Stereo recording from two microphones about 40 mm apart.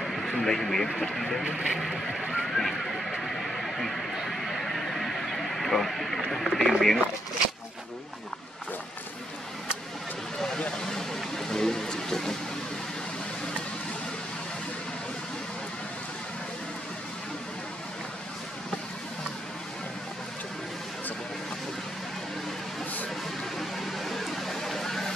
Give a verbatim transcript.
Xung lấy miệng bịch đấy. Rồi, đi miệng nó.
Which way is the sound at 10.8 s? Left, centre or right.
Centre.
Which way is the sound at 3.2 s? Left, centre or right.
Centre.